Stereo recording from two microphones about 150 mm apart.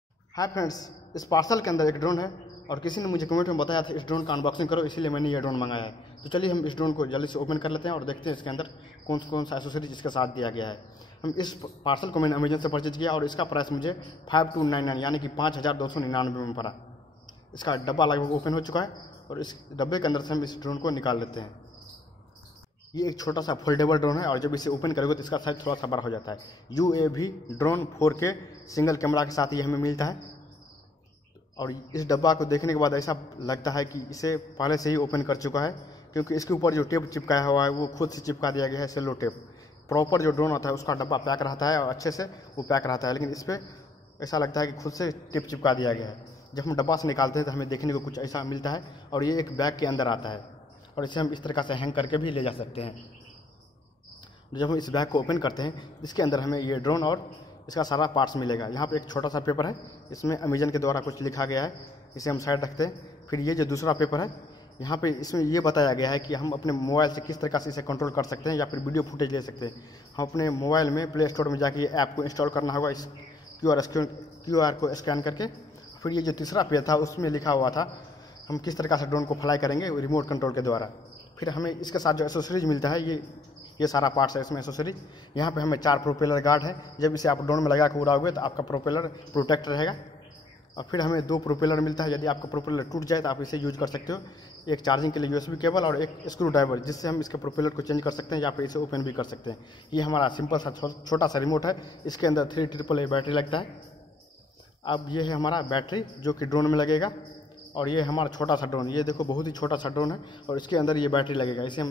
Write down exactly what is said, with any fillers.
Hi friends, इस parcel के अंदर एक ड्रोन है और किसी ने मुझे कमेंट में बताया था इस ड्रोन का अनबॉक्सिंग करो, इसीलिए मैंने ये ड्रोन मंगाया है। तो चलिए हम इस ड्रोन को जल्दी से ओपन कर लेते हैं और देखते हैं इसके अंदर कौन कौन सा एसेसरीज इसके साथ दिया गया है। हम इस पार्सल को मैंने अमेजन से परचेज किया और इसका प्राइस मुझे फाइव टू नाइन नाइन यानी कि पाँच हज़ार दो सौ निन्यानवे में पड़ा। इसका डब्बा लगभग ओपन हो चुका है और इस डब्बे के अंदर से हम इस ड्रोन को निकाल लेते हैं। ये एक छोटा सा फोल्डेबल ड्रोन है और जब इसे ओपन करोगे तो इसका साइज थोड़ा सा बड़ा हो जाता है। U A V drone four के सिंगल कैमरा के साथ ये हमें मिलता है और इस डब्बा को देखने के बाद ऐसा लगता है कि इसे पहले से ही ओपन कर चुका है, क्योंकि इसके ऊपर जो टेप चिपकाया हुआ है वो खुद से चिपका दिया गया है, सेलो टेप। प्रॉपर जो ड्रोन होता है उसका डब्बा पैक रहता है और अच्छे से वो पैक रहता है, लेकिन इस पर ऐसा लगता है कि खुद से टेप चिपका दिया गया है। जब हम डब्बा से निकालते हैं तो हमें देखने को कुछ ऐसा मिलता है और ये एक बैग के अंदर आता है और इसे हम इस तरह से हैंग करके भी ले जा सकते हैं। जब हम इस बैग को ओपन करते हैं इसके अंदर हमें ये ड्रोन और इसका सारा पार्ट्स मिलेगा। यहाँ पे एक छोटा सा पेपर है, इसमें अमेजन के द्वारा कुछ लिखा गया है, इसे हम साइड रखते हैं। फिर ये जो दूसरा पेपर है यहाँ पे इसमें ये बताया गया है कि हम अपने मोबाइल से किस तरह से इसे कंट्रोल कर सकते हैं या फिर वीडियो फुटेज ले सकते हैं। हम अपने मोबाइल में प्ले स्टोर में जाके ये ऐप को इंस्टॉल करना होगा, इस क्यू आर क्यू आर को स्कैन करके। फिर ये जो तीसरा पेज था उसमें लिखा हुआ था हम किस तरह से ड्रोन को फ्लाई करेंगे रिमोट कंट्रोल के द्वारा। फिर हमें इसके साथ जो एसेसरीज मिलता है ये ये सारा पार्ट्स है इसमें एसेसरीज। यहाँ पे हमें चार प्रोपेलर गार्ड है, जब इसे आप ड्रोन में लगा के उड़ाओगे तो आपका प्रोपेलर प्रोटेक्ट रहेगा। और फिर हमें दो प्रोपेलर मिलता है, यदि आपका प्रोपेलर टूट जाए तो आप इसे यूज कर सकते हो। एक चार्जिंग के लिए यूएसबी केबल और एक स्क्रू ड्राइवर, जिससे हम इसके प्रोपेलर को चेंज कर सकते हैं या फिर इसे ओपन भी कर सकते हैं। ये हमारा सिंपल सा छोटा सा रिमोट है, इसके अंदर थ्री ट्रिपल ए बैटरी लगता है। अब ये है हमारा बैटरी जो कि ड्रोन में लगेगा और ये हमारा छोटा सा ड्रोन, ये देखो बहुत ही छोटा सा ड्रोन है और इसके अंदर ये बैटरी लगेगा। इसे हम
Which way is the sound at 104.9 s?
30° left (ahead or behind).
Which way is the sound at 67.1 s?
25° left (ahead or behind).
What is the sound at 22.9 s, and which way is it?
A man's voice, 25° left (ahead or behind).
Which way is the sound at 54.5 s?
30° left (ahead or behind).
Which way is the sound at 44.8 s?
20° left (ahead or behind).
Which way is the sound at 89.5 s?
30° left (ahead or behind).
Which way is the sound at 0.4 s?
25° left (ahead or behind).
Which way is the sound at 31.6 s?
25° left (ahead or behind).